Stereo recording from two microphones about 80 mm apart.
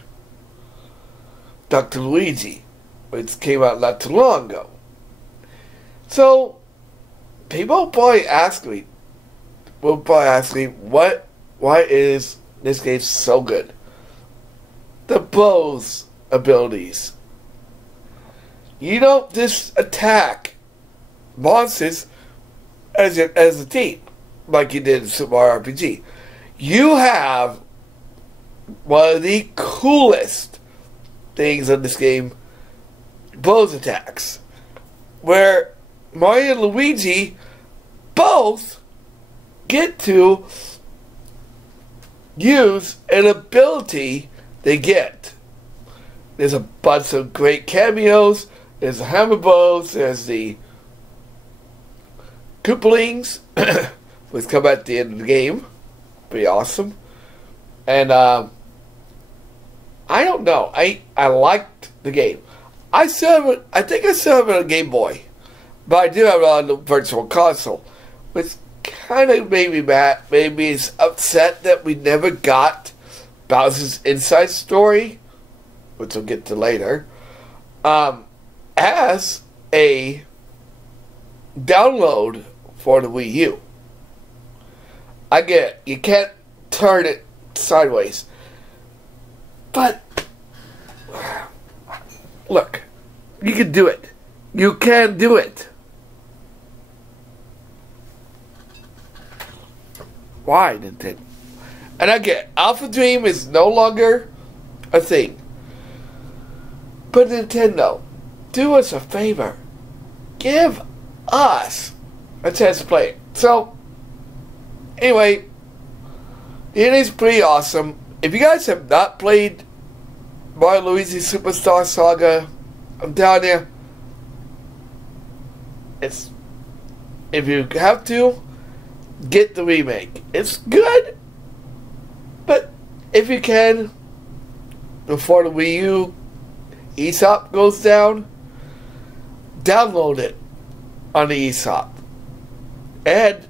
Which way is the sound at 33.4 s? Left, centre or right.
Centre.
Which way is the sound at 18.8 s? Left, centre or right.
Centre.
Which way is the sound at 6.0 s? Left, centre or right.
Centre.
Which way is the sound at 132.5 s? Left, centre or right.
Centre.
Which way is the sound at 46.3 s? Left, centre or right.
Centre.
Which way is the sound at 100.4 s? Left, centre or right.
Right.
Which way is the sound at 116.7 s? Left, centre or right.
Centre.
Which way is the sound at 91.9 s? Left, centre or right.
Right.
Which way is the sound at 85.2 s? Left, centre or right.
Centre.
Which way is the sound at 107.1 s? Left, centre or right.
Centre.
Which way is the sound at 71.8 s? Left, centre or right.
Centre.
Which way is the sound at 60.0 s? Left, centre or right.
Centre.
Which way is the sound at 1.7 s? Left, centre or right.
Centre.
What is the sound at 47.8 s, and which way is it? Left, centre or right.
Speech, centre.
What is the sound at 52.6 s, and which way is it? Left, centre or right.
Speech, centre.